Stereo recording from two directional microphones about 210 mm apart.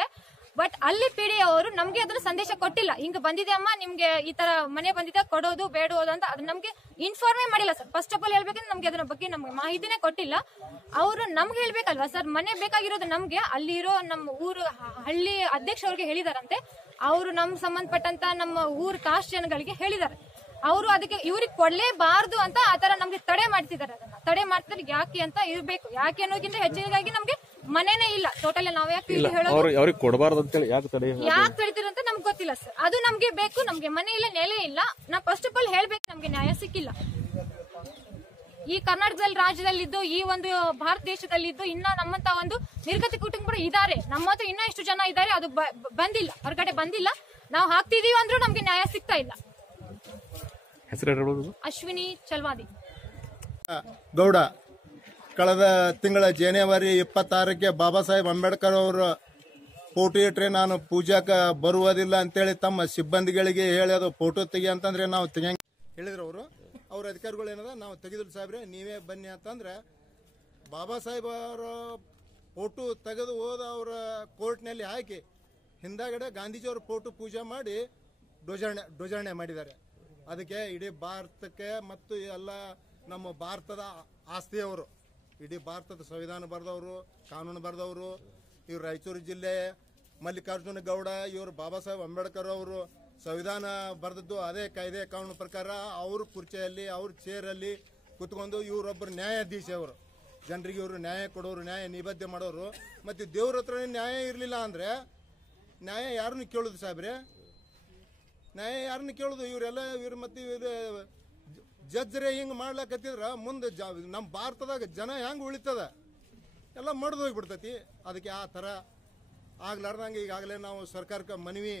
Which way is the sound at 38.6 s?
Centre (ahead or behind).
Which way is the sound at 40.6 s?
Centre (ahead or behind).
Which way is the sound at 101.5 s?
Centre (ahead or behind).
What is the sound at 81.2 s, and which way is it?
A man's voice, centre (ahead or behind).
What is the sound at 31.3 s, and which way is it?
A woman's voice, centre (ahead or behind).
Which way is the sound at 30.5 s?
20° left (ahead or behind).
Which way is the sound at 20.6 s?
Centre (ahead or behind).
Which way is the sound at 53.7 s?
Centre (ahead or behind).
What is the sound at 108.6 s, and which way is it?
A man's voice, centre (ahead or behind).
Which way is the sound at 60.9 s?
Centre (ahead or behind).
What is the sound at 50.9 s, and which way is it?
A woman's voice, 5° left (ahead or behind).